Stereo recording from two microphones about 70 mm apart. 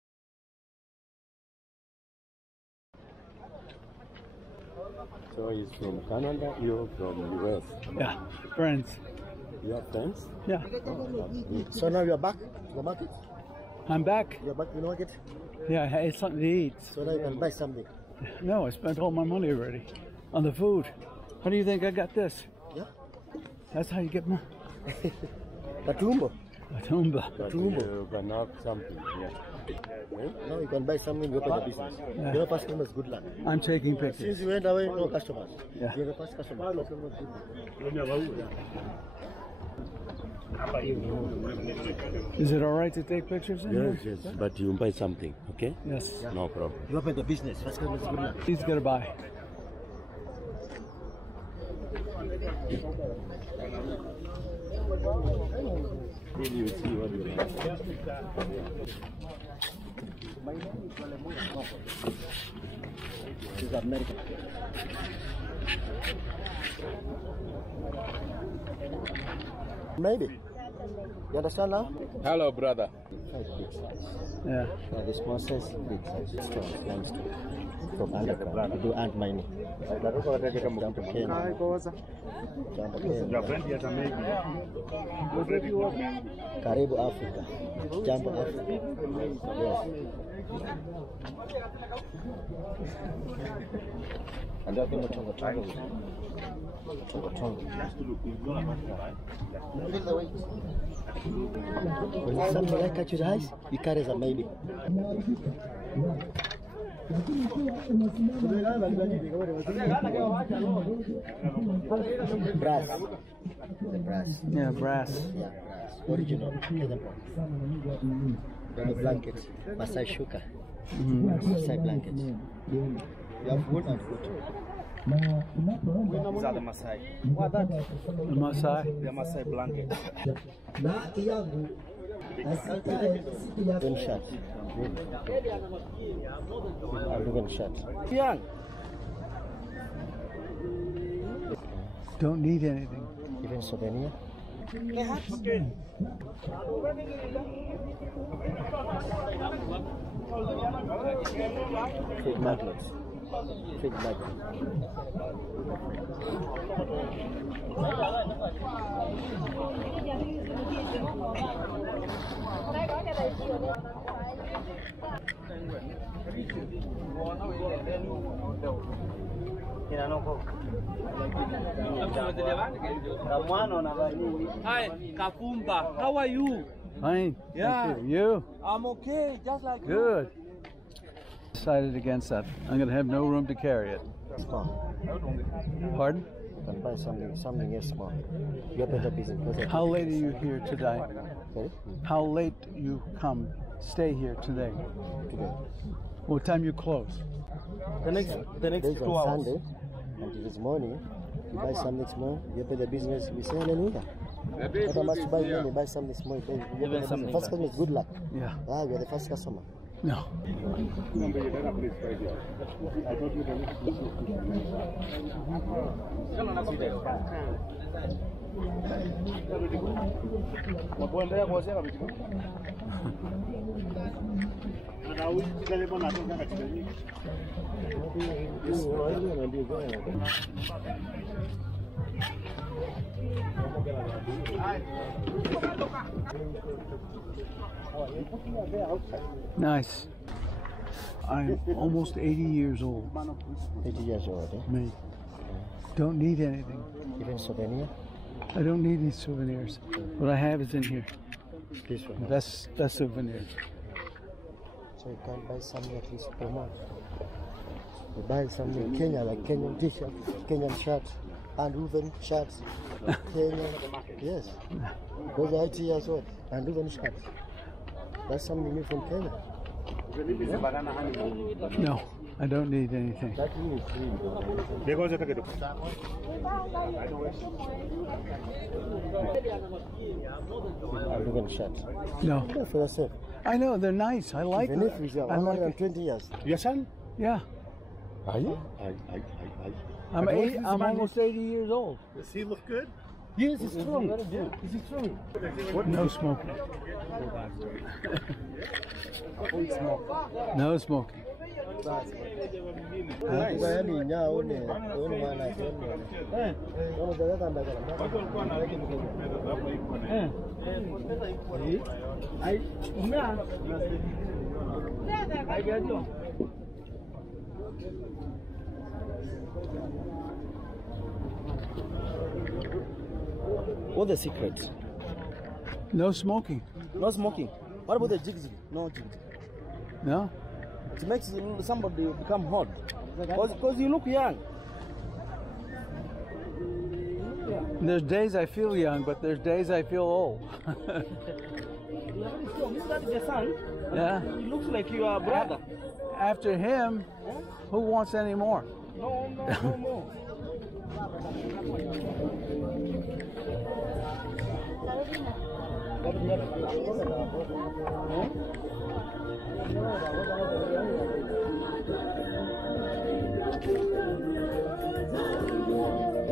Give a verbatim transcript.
So he's from Canada, you're from U S. Yeah, friends. You have friends? Yeah. Oh, so now you're back to the market? I'm back. You're back to the market? Yeah, I ate something to eat. So now you can buy something? No, I spent all my money already on the food. How do you think I got this? Yeah. That's how you get money. Katumba. Katumba. Katumba. You can have something, yeah. Now you can buy something, you open the business. Yeah. Your customers, good luck. I'm taking pictures. Since you went away, no customers. Yeah. You're the first customer. Is it alright to take pictures in yes, here? Yes, yes. But you buy something, okay? Yes. Yeah. No problem. You open the business, first customers, good luck. Please get a buy. You see what you like. This is American. Maybe. You understand now? Hello, brother. Big size. Yeah. Yeah, the small size, big size. Stones, limestone. From Africa. To do ant mining. Jump a cane. Jump a cane. Karibu Africa. Jump Africa. Yes. And that's the Tonga Tonga. Tonga Tonga. When something like catches your eyes, you carry a maybe. Brass. The brass. Yeah, brass. Yeah, brass. Original. Then the blankets. Masai shuka. Mm-hmm. Masai blankets. You have wood and foot. These are the Masai. What that? The Masai? The Masai blanket. One shot. One shot. Young. Don't need anything. Even souvenir? Fake magnets. Fake magnets. Hi, Kapumba. How are you? Fine. Yeah. You. you? I'm okay, just like good. You. Decided against that. I'm going to have no room to carry it. Small. Pardon? You can buy something, something is small. You have to business. How late are you here today? Sorry? How late you come, stay here today? Today. What time you close? The next, the next two hours. Sunday. and it is money. You buy something small, you pay the business, we say hallelujah. But I must buy money, buy something small, you pay, you pay the first customer is good luck. Yeah. Ah, you are the first customer. No. Nice. I'm almost eighty years old. eighty years old, eh? Me. Don't need anything. Even souvenir? I don't need any souvenirs. What I have is in here. This one. That's that's souvenirs. So you can buy something at least per month. You buy something in Kenya, like Kenyan t-shirt, Kenyan shirt, and woven shirts. Kenyan, yes. Those are eighty years old, and woven shirts. That's something new from Kenya. Yeah? No, I don't need anything. That is free. And woven shirts. No. Yeah, for yourself. I know, they're nice. I like them. Even if you're one hundred twenty years. Your son? Yeah. Are you? I, I, I, I. I'm, eight, I'm almost eighty years old. Does he look good? Yes, he's strong. Yeah. Is he strong? No smoking. No smoking. Nice. What the secret? No smoking. No smoking. What about the jigs? No jigs. No. It makes somebody become hot. Because you look young. There's days I feel young, but there's days I feel old. Yeah. It looks like you are a brother. After him, who wants any more? No, no, no more.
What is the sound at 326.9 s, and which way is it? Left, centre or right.
A man's voice, right.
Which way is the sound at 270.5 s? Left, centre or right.
Left.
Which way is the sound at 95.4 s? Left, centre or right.
Left.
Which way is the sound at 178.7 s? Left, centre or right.
Right.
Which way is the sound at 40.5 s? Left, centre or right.
Left.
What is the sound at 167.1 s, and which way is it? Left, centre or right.
Speech, left.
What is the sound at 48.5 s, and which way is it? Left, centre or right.
Speech, left.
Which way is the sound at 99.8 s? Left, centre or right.
Right.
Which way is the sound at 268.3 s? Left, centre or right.
Right.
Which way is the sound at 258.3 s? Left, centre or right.
Right.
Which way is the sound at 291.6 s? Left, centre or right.
Left.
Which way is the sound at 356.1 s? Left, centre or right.
Left.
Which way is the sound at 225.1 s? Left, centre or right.
Left.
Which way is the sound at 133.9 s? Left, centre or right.
Right.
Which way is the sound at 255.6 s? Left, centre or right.
Centre.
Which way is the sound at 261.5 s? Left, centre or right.
Right.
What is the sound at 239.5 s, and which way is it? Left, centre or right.
A man's voice, left.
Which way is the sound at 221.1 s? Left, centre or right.
Left.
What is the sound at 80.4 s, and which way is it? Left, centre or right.
A man's voice, right.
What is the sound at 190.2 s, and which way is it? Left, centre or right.
Speech, right.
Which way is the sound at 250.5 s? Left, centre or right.
Centre.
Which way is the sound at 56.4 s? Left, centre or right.
Centre.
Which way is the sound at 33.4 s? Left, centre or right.
Left.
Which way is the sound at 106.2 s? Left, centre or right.
Right.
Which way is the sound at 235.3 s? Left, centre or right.
Right.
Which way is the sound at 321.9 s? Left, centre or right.
Left.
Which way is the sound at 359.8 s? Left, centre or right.
Left.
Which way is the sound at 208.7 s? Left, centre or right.
Right.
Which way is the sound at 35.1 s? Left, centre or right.
Right.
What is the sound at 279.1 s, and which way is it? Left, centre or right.
Speech, right.